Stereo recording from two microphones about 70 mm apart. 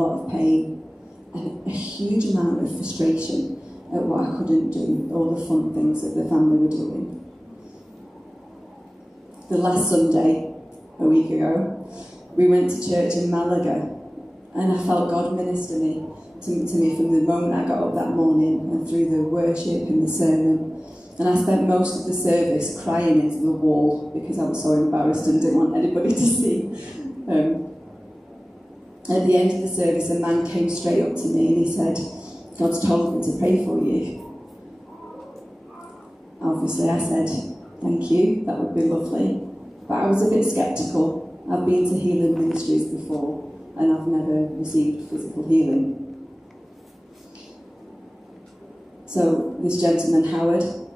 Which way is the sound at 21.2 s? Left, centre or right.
Centre.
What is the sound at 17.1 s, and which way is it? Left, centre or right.
A woman's voice, centre.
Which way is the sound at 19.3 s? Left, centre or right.
Centre.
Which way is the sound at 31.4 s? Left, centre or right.
Centre.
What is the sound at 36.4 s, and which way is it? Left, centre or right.
A woman's voice, centre.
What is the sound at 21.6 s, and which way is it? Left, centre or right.
A woman's voice, centre.